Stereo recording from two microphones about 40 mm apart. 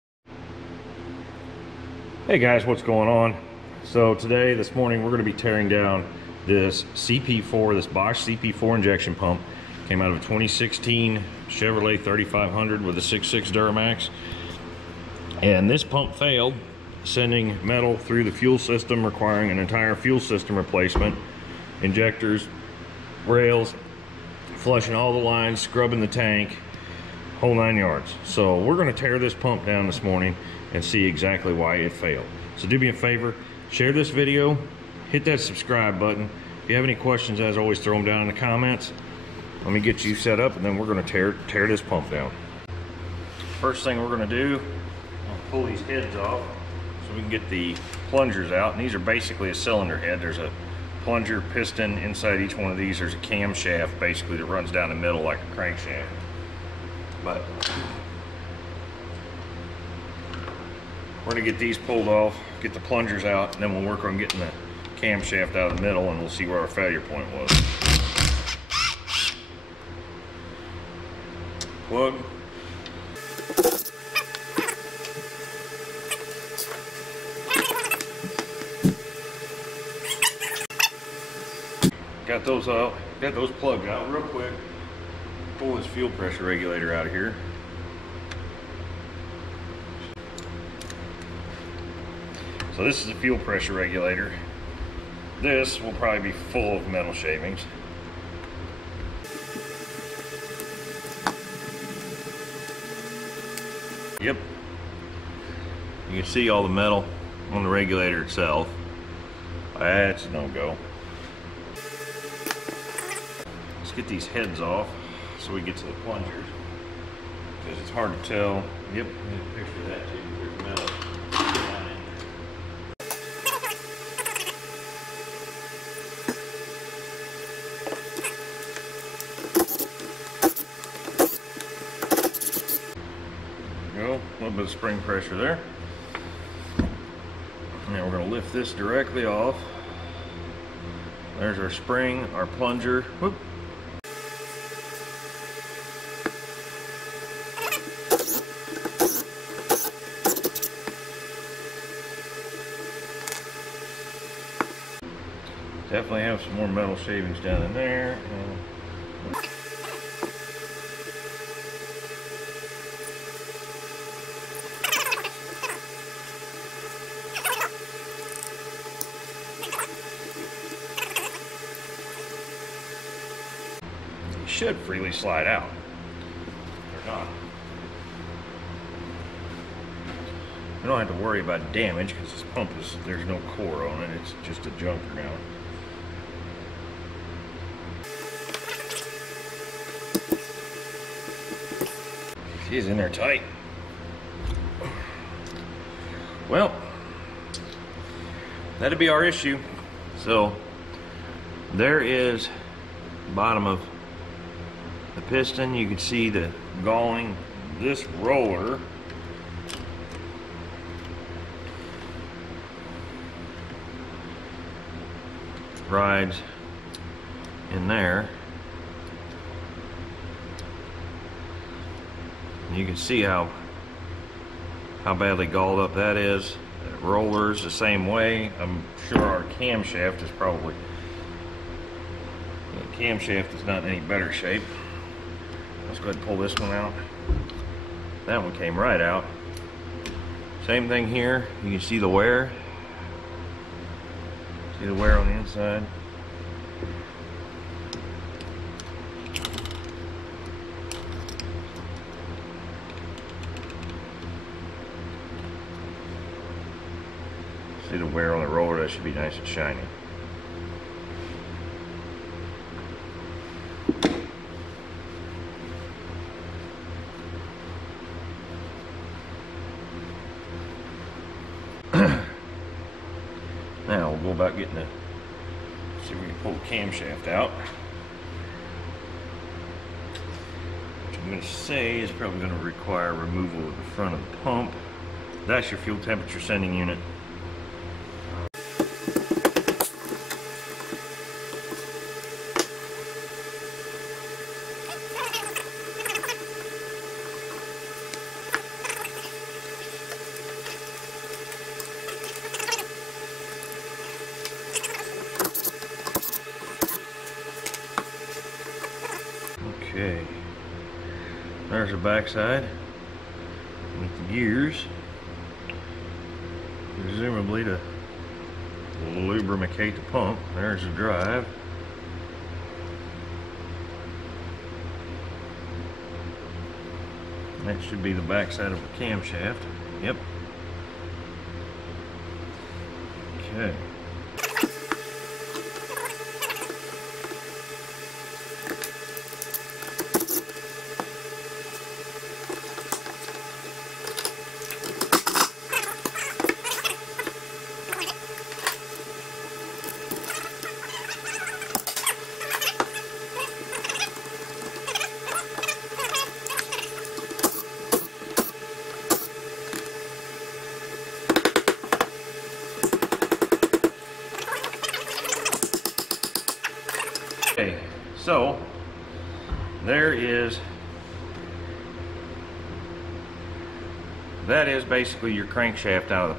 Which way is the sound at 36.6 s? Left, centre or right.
Right.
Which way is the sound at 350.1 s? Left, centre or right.
Centre.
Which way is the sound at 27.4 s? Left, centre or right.
Right.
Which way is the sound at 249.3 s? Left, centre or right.
Centre.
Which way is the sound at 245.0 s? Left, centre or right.
Right.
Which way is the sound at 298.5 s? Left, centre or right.
Centre.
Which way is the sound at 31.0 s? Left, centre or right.
Right.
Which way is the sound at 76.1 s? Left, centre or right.
Centre.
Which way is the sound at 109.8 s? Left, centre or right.
Centre.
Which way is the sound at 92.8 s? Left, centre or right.
Right.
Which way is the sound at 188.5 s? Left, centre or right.
Centre.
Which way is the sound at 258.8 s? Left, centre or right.
Right.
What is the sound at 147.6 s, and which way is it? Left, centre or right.
Printer, centre.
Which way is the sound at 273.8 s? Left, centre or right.
Right.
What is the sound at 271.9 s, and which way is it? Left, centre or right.
Throat clearing, centre.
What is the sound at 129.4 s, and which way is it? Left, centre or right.
Printer, centre.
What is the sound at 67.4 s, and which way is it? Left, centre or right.
Speech, centre.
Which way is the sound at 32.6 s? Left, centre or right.
Right.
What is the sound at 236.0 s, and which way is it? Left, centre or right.
Speech, right.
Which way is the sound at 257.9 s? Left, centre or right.
Right.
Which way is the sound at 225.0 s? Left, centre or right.
Centre.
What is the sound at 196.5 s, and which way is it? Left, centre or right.
A man's voice, centre.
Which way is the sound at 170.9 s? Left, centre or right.
Centre.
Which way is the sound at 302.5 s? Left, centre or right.
Centre.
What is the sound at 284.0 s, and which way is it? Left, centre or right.
Speech, centre.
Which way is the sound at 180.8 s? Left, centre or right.
Right.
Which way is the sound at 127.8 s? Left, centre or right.
Centre.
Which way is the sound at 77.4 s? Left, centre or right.
Centre.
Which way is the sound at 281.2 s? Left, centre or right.
Centre.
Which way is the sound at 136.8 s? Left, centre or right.
Right.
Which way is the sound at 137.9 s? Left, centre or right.
Right.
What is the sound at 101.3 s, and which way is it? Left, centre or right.
Printer, centre.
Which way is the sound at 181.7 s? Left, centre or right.
Centre.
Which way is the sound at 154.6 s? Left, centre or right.
Centre.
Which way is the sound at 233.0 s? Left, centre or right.
Centre.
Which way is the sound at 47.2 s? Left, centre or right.
Centre.